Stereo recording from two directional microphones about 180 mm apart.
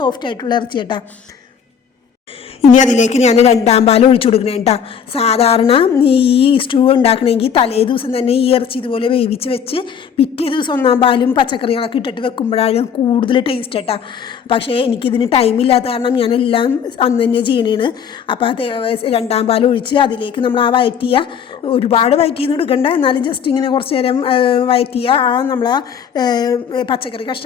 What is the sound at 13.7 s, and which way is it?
A woman's voice, 30° left (ahead or behind).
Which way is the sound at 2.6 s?
40° left (ahead or behind).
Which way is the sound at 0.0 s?
25° left (ahead or behind).